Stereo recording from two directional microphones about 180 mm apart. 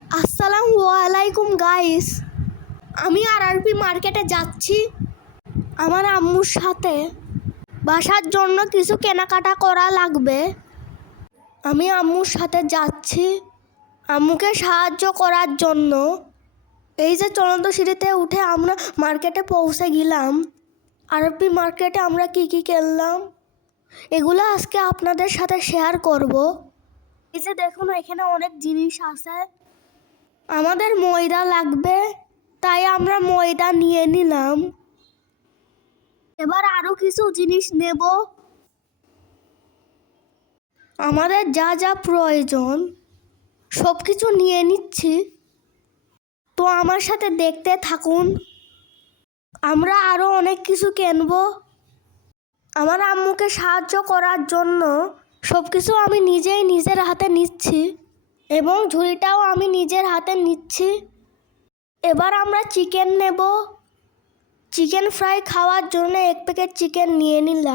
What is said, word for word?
আসসালামু আলাইকুম গাইস, আমি আরআরপি মার্কেটে যাচ্ছি আমার আম্মুর সাথে। বাসার জন্য কিছু কেনাকাটা করা লাগবে। আমি আম্মুর সাথে যাচ্ছি আম্মুকে সাহায্য করার জন্য। এই যে চলন্ত সিঁড়িতে উঠে আমরা মার্কেটে পৌঁছে গেলাম। আরআরপি মার্কেটে আমরা কি কি কিনলাম এগুলো আজকে আপনাদের সাথে শেয়ার করব। এই যে দেখুন এখানে অনেক জিনিস আছে। আমাদের ময়দা লাগবে তাই আমরা ময়দা নিয়ে নিলাম। এবার আরও কিছু জিনিস নেব। আমাদের যা যা প্রয়োজন সব কিছু নিয়ে নিচ্ছি, তো আমার সাথে দেখতে থাকুন। আমরা আরও অনেক কিছু কিনব। আমার আম্মুকে সাহায্য করার জন্য সব কিছু আমি নিজেই নিজের হাতে নিচ্ছি এবং ঝুড়িটাও আমি নিজের হাতে নিচ্ছি। এবার আমরা চিকেন নেব। চিকেন ফ্রাই খাওয়ার জন্য এক প্যাকেট চিকেন নিয়ে নিলাম।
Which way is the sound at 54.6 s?
20° left (ahead or behind).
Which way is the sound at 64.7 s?
50° left (ahead or behind).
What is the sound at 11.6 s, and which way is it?
A woman's voice, 55° left (ahead or behind).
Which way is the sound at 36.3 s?
55° left (ahead or behind).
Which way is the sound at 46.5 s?
50° left (ahead or behind).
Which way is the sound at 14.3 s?
60° left (ahead or behind).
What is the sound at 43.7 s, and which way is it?
A woman's voice, 50° left (ahead or behind).